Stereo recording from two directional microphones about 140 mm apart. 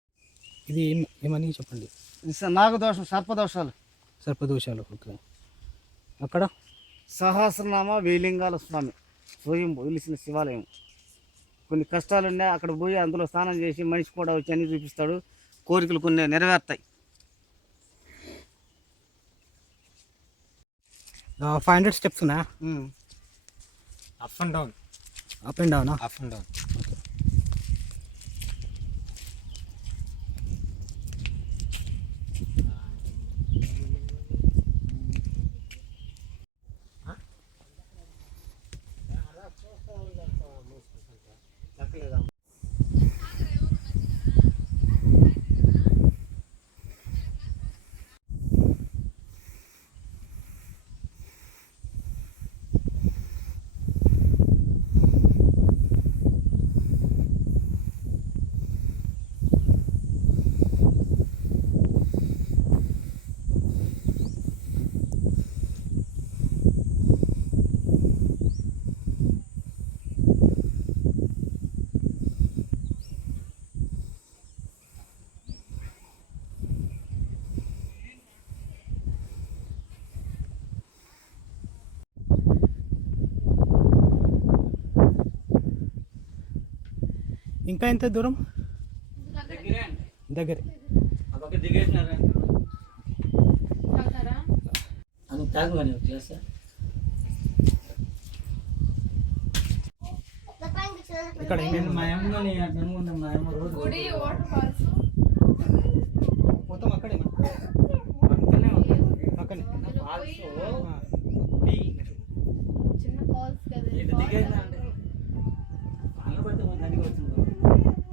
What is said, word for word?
ఇది ఏమని చెప్పండి. నాగదోషం, సర్పదోషాలు. సర్పదోషాలు ఓకే. అక్కడ సహస్రనామ వేలింగాల స్వామి స్వయంభూ వెలిసిన శివాలయం. కొన్ని కష్టాలు ఉన్నాయి, అక్కడ పోయి అందులో స్నానం చేసి మనిషి కూడా వచ్చి అన్ని చూపిస్తాడు, కోరికలు కొన్ని నెరవేరుతాయి. ఫైవ్ హండ్రెడ్ స్టెప్స్ ఉన్నాయా? Up and down. Up and డౌనా? Up and down. Okay. ఇంకా ఎంత దూరం? దగ్గరే. ఇక్కడ మొత్తం అక్కడే పక్కనే చిన్న ఫాల్స్ కదా.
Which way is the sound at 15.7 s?
50° right (ahead or behind).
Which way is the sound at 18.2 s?
40° left (ahead or behind).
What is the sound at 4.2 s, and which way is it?
Speech, 5° left (ahead or behind).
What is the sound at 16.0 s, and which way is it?
Speech, 30° right (ahead or behind).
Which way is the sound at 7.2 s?
55° right (ahead or behind).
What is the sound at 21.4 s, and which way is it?
Speech, 35° right (ahead or behind).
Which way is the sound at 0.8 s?
40° right (ahead or behind).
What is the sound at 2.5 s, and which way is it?
Speech, 5° right (ahead or behind).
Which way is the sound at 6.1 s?
15° right (ahead or behind).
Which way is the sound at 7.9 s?
90° right.